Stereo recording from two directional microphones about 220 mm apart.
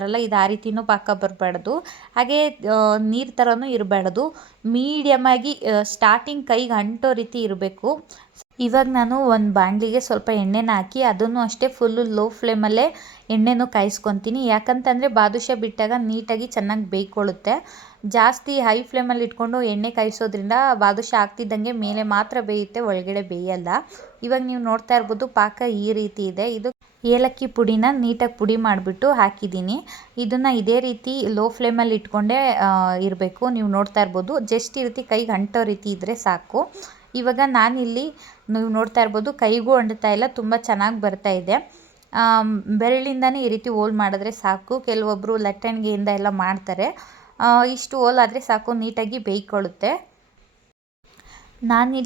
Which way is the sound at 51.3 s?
20° right (ahead or behind).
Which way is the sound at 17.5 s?
15° right (ahead or behind).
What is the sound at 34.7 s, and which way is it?
A woman's voice, 15° right (ahead or behind).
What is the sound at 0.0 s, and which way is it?
A woman's voice, 20° right (ahead or behind).